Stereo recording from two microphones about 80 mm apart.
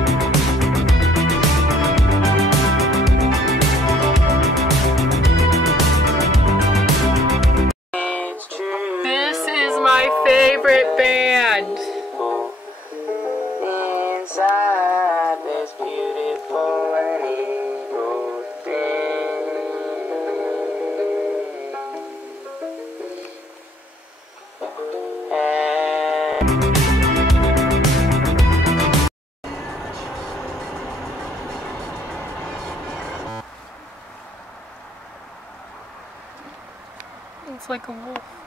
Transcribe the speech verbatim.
This is my favorite band. Inside this beautiful and evil thing. It's like a wolf.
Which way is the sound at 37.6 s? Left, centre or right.
Centre.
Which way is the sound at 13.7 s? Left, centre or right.
Right.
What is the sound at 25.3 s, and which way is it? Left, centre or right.
Music, centre.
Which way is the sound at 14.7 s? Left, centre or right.
Left.